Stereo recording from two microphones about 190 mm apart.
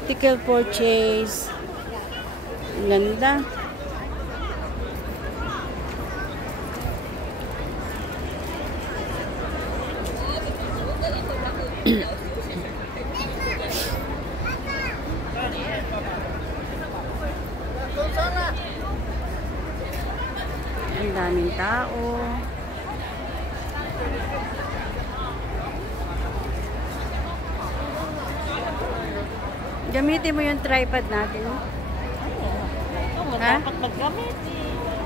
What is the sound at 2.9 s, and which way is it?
Speech, 25° right (ahead or behind).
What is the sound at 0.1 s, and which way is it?
Speech, 25° right (ahead or behind).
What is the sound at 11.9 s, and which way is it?
Speech, 25° right (ahead or behind).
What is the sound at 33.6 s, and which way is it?
Speech, 35° left (ahead or behind).